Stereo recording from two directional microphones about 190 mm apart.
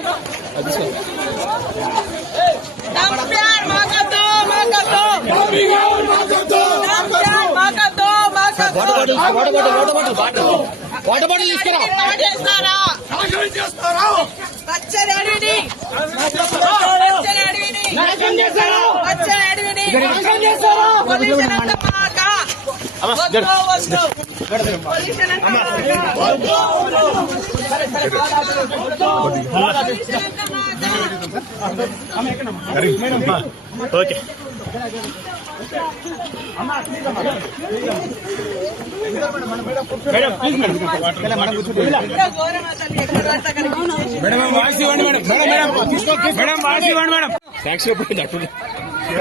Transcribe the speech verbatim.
Water bottle తీసుకురా. పచ్చని అడవిని పచ్చని అడవిని పొల్యూషన్ అంతా మాక వద్దు వద్దు పొల్యూషన్ అంతా వద్దు ఓకే మేడం వాయిస్ ఇవ్వండి మేడం మేడం వాయిస్ ఇవ్వండి మేడం థ్యాంక్స్.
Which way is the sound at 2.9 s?
Centre (ahead or behind).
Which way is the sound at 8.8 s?
35° right (ahead or behind).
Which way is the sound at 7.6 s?
Centre (ahead or behind).